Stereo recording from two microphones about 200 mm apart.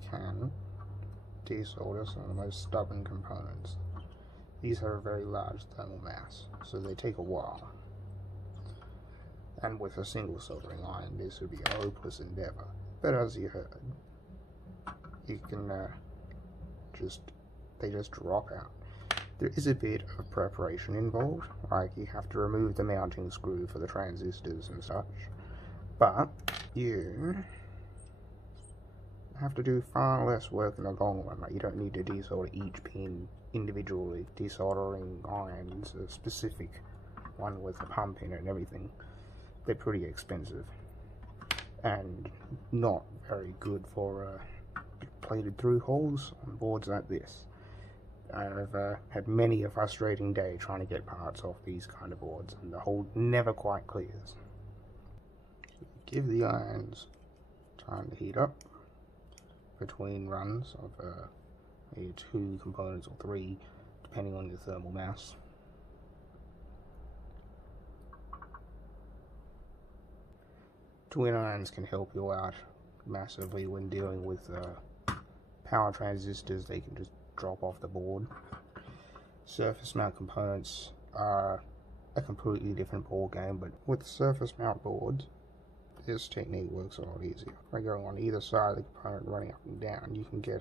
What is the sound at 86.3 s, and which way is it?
Speech, 30° right (ahead or behind).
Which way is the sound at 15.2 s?
15° right (ahead or behind).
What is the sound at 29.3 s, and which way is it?
Speech, 15° right (ahead or behind).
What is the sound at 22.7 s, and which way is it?
Speech, 15° right (ahead or behind).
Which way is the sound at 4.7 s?
20° right (ahead or behind).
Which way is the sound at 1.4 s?
20° right (ahead or behind).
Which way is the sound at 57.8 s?
25° right (ahead or behind).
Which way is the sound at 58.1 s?
25° right (ahead or behind).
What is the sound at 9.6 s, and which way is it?
Speech, 20° right (ahead or behind).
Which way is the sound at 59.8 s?
25° right (ahead or behind).